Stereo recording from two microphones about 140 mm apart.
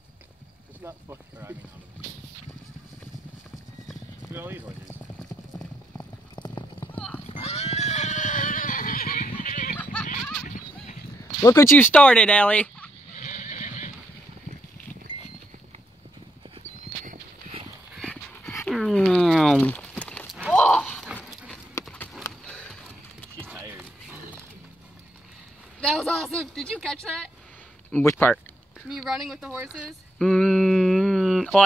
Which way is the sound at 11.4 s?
20° left (ahead or behind).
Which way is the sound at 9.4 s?
70° left (ahead or behind).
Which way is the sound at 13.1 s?
65° left (ahead or behind).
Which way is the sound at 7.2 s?
45° left (ahead or behind).